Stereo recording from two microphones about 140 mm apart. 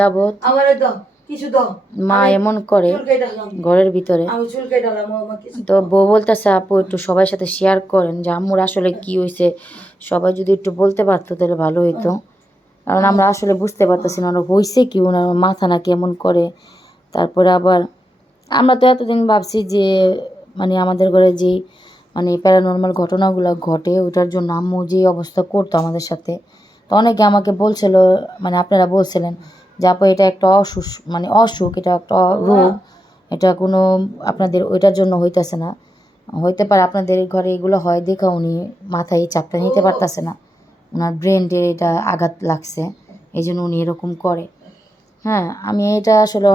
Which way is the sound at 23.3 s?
30° left (ahead or behind).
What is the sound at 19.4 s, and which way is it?
A woman's voice, 25° left (ahead or behind).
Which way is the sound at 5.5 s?
10° left (ahead or behind).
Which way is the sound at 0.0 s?
10° left (ahead or behind).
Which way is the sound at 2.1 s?
10° left (ahead or behind).